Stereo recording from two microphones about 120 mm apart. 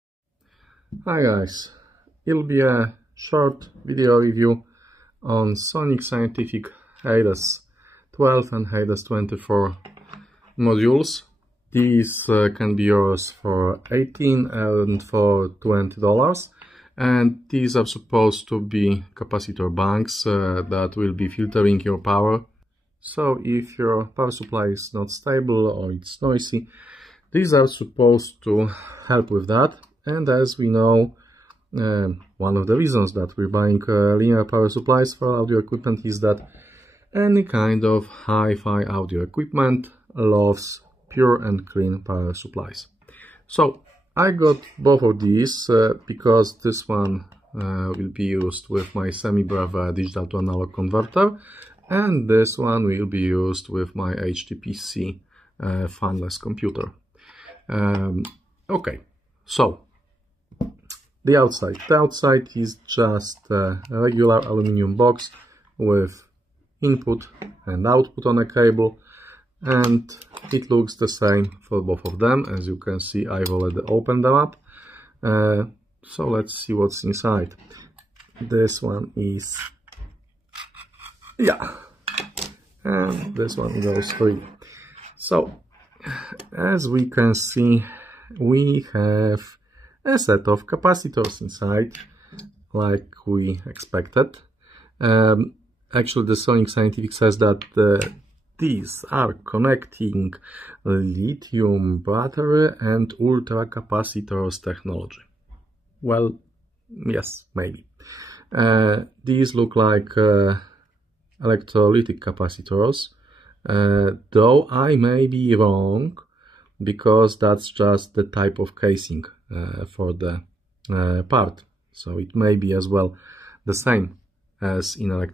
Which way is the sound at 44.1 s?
25° right (ahead or behind).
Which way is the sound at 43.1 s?
15° left (ahead or behind).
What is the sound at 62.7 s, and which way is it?
Speech, 35° right (ahead or behind).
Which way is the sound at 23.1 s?
15° right (ahead or behind).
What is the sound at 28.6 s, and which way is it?
Speech, 15° right (ahead or behind).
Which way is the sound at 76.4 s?
15° right (ahead or behind).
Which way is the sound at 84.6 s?
25° right (ahead or behind).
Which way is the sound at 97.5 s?
30° right (ahead or behind).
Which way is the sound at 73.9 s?
20° right (ahead or behind).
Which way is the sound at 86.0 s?
10° right (ahead or behind).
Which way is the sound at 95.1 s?
40° right (ahead or behind).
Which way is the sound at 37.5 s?
Centre (ahead or behind).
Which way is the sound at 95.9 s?
55° right (ahead or behind).